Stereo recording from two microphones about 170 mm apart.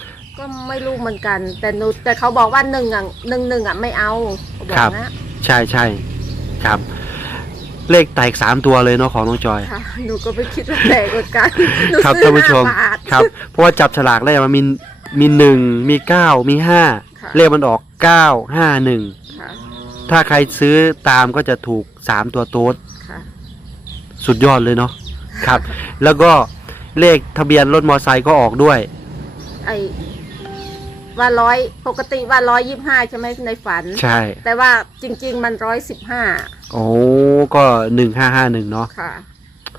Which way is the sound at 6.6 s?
10° left (ahead or behind).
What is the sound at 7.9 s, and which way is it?
Speech, 10° left (ahead or behind).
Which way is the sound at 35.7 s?
20° left (ahead or behind).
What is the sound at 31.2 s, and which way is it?
Speech, 5° left (ahead or behind).